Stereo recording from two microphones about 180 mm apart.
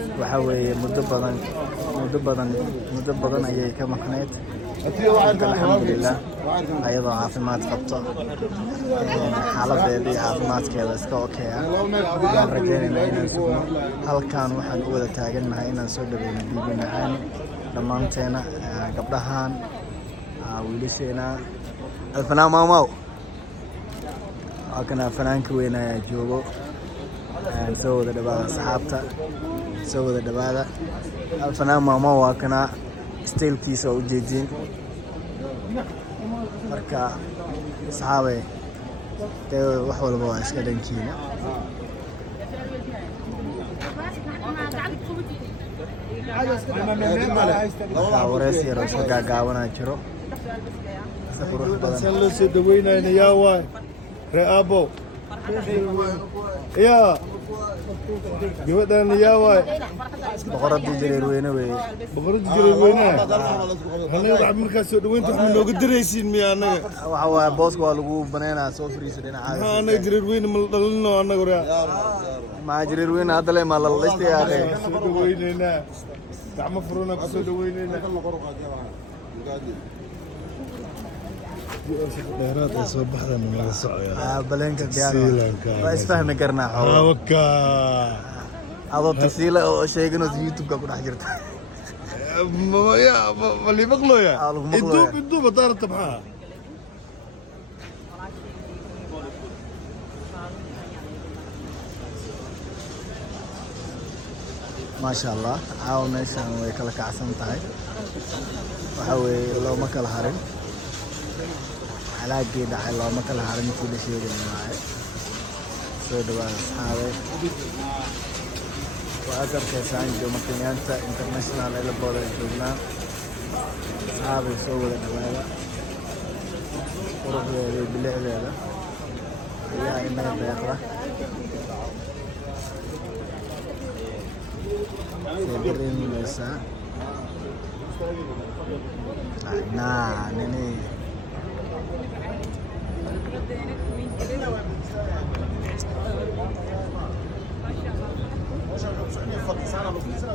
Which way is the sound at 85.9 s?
15° right (ahead or behind).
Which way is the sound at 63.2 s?
70° right (ahead or behind).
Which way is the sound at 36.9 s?
10° right (ahead or behind).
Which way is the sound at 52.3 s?
50° left (ahead or behind).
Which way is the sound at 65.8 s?
35° left (ahead or behind).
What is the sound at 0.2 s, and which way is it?
Speech, 10° right (ahead or behind).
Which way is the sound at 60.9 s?
10° right (ahead or behind).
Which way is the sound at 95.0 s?
50° left (ahead or behind).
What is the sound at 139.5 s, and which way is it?
Speech, 15° right (ahead or behind).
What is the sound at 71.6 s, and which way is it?
A man's voice, 75° right (ahead or behind).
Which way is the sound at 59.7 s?
Centre (ahead or behind).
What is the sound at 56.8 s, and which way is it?
Speech, 40° left (ahead or behind).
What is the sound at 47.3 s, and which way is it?
Speech, 70° right (ahead or behind).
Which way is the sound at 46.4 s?
50° right (ahead or behind).